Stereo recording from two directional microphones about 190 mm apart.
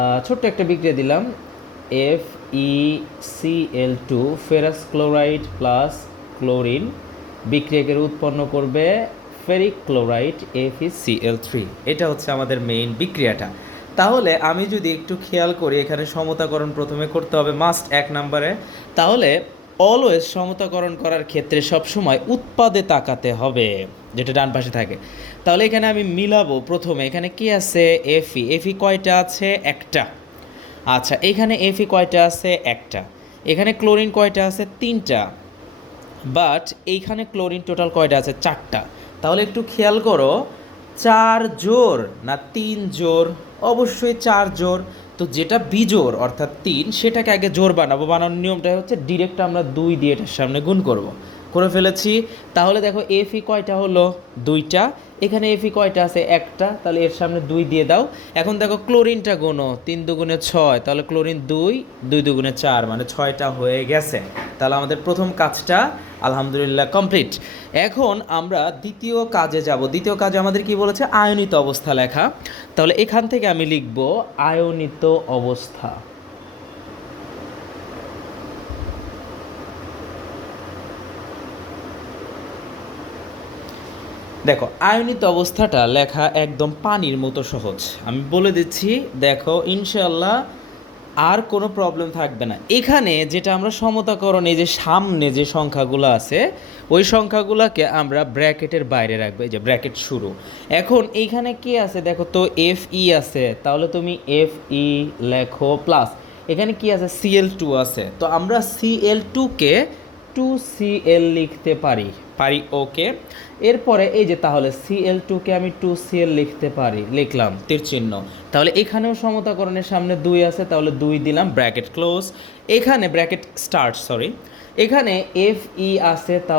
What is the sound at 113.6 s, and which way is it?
A woman's voice, 45° left (ahead or behind).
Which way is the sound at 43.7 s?
15° left (ahead or behind).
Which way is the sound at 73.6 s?
50° left (ahead or behind).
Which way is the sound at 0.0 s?
45° left (ahead or behind).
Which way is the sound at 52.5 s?
40° left (ahead or behind).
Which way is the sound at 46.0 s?
15° left (ahead or behind).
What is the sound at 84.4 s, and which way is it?
Speech, 15° left (ahead or behind).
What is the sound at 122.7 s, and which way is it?
A woman's voice, 45° left (ahead or behind).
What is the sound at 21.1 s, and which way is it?
A man's voice, 40° left (ahead or behind).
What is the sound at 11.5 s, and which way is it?
Speech, 10° left (ahead or behind).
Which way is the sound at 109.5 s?
50° left (ahead or behind).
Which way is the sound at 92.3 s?
40° left (ahead or behind).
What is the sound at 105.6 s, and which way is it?
Speech, 40° left (ahead or behind).